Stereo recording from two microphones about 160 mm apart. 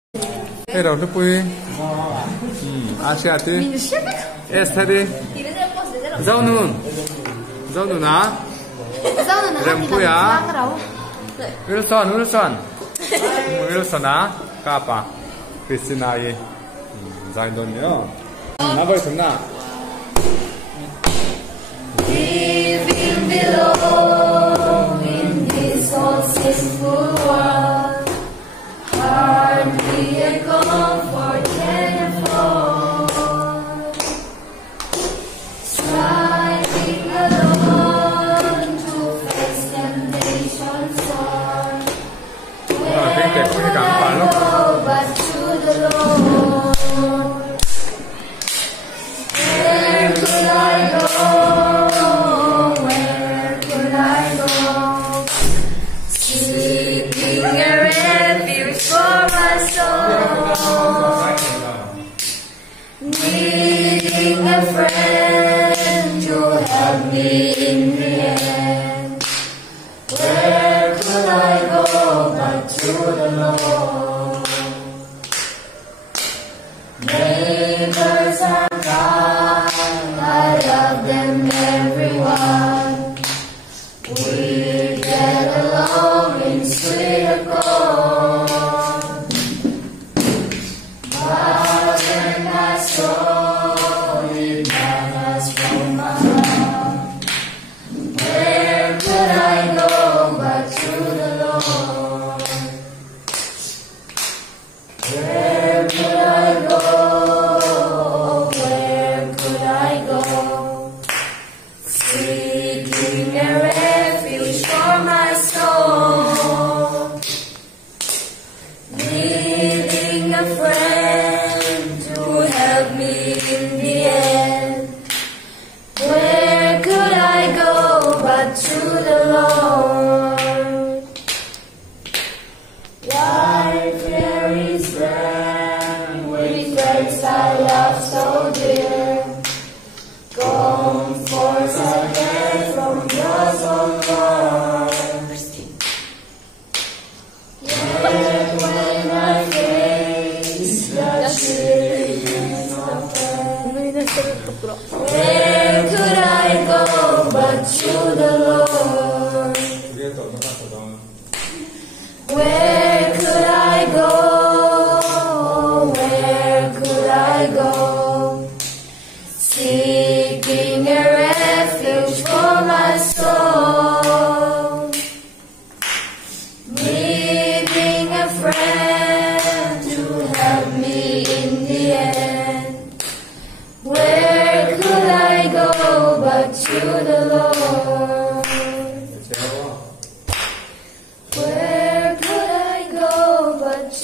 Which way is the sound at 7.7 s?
Centre (ahead or behind).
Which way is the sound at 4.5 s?
15° left (ahead or behind).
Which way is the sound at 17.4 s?
25° left (ahead or behind).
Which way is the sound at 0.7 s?
20° left (ahead or behind).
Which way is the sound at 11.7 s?
10° left (ahead or behind).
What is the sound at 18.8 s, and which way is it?
A man's voice, 55° left (ahead or behind).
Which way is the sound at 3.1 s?
20° left (ahead or behind).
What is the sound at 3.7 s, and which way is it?
Speech, centre (ahead or behind).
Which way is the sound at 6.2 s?
10° left (ahead or behind).